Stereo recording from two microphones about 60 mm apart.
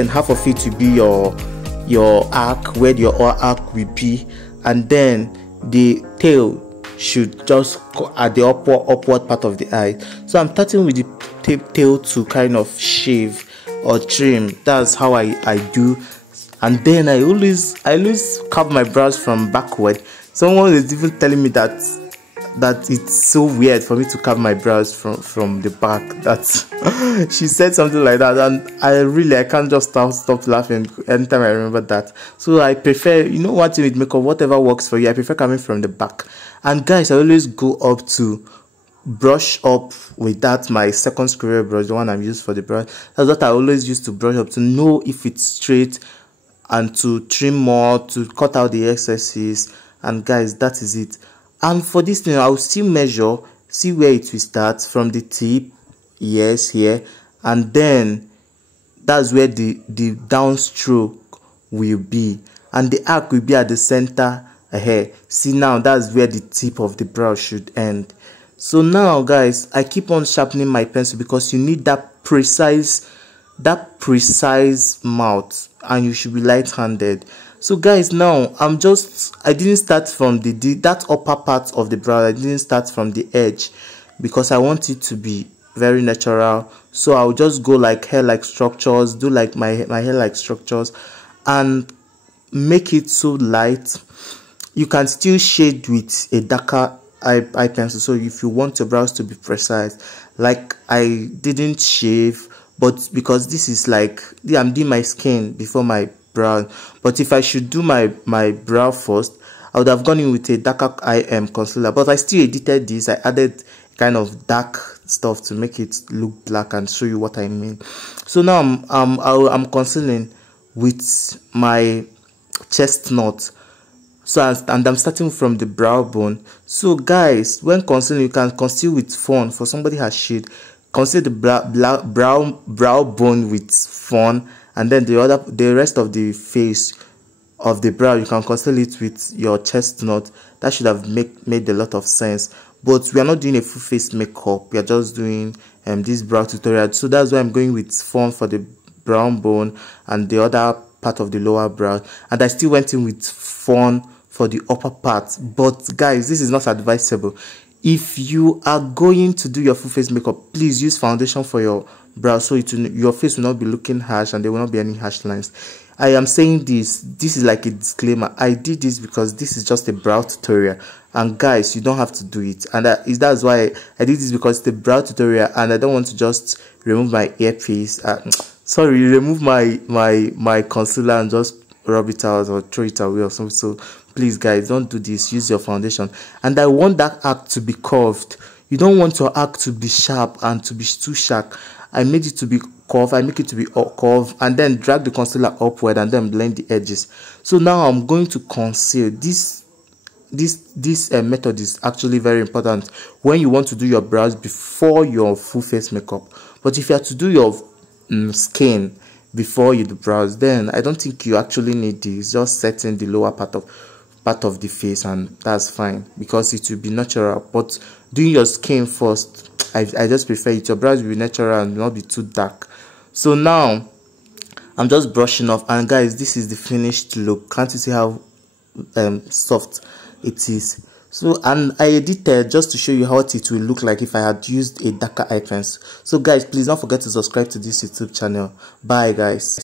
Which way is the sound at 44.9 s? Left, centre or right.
Left.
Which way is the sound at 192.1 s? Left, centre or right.
Left.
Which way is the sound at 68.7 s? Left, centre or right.
Left.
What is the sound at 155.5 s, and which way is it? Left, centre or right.
Speech, left.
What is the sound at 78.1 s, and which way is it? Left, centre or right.
Speech, centre.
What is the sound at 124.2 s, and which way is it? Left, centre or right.
Speech, left.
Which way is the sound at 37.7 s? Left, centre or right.
Left.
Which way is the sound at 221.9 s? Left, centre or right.
Left.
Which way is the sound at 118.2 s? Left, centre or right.
Left.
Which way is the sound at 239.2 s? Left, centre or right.
Left.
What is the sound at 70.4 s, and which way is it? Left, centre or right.
Speech, left.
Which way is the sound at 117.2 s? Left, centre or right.
Left.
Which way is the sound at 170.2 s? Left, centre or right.
Left.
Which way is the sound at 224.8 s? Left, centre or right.
Left.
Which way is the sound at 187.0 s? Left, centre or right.
Left.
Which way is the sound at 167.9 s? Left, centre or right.
Left.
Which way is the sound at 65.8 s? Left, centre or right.
Left.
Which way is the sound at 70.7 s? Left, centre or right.
Left.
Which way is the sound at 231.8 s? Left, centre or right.
Left.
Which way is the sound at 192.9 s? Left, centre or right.
Left.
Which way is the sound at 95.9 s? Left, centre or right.
Left.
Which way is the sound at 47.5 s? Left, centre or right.
Centre.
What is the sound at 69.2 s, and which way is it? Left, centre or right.
Speech, left.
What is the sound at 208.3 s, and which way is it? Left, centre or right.
Speech, left.